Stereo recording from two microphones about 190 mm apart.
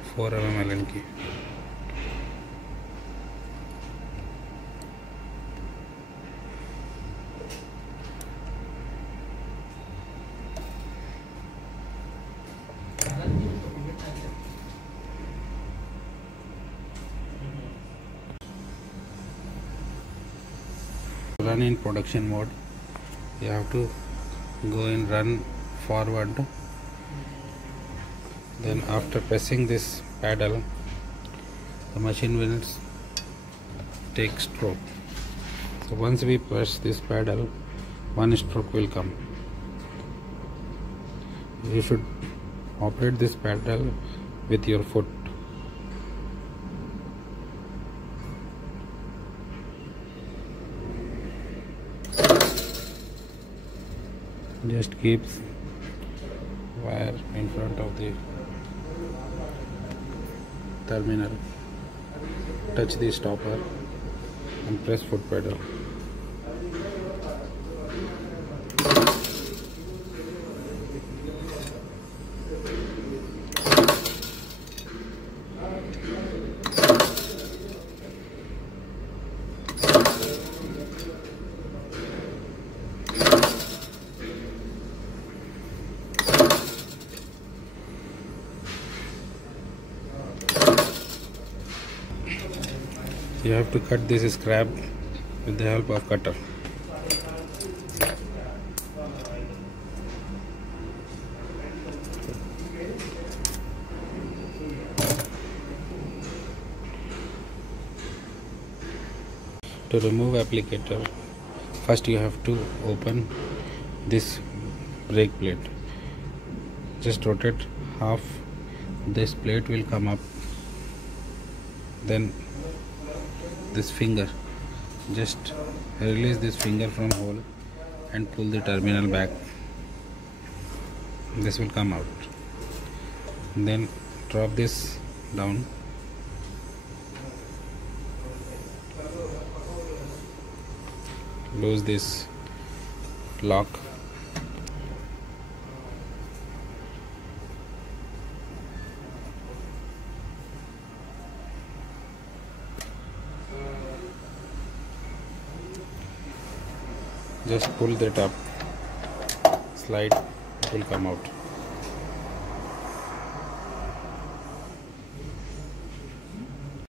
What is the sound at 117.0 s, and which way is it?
Speech, centre (ahead or behind).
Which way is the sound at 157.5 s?
10° right (ahead or behind).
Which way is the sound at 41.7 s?
15° right (ahead or behind).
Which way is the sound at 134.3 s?
Centre (ahead or behind).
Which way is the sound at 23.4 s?
Centre (ahead or behind).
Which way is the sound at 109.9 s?
Centre (ahead or behind).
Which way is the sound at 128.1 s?
Centre (ahead or behind).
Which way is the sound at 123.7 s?
Centre (ahead or behind).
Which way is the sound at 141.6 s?
Centre (ahead or behind).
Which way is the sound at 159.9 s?
5° right (ahead or behind).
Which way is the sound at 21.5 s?
5° right (ahead or behind).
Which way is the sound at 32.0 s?
5° left (ahead or behind).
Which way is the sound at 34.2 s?
Centre (ahead or behind).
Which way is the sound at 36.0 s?
5° right (ahead or behind).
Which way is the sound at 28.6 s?
Centre (ahead or behind).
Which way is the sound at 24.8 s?
5° left (ahead or behind).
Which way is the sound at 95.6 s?
Centre (ahead or behind).